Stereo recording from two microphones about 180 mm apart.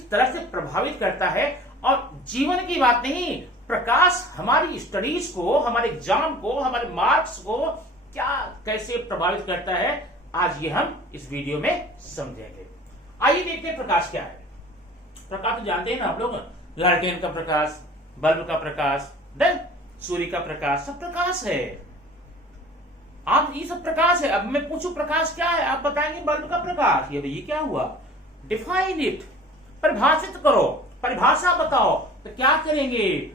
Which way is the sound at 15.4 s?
35° left (ahead or behind).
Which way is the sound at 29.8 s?
5° left (ahead or behind).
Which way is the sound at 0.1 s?
15° left (ahead or behind).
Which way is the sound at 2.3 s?
5° left (ahead or behind).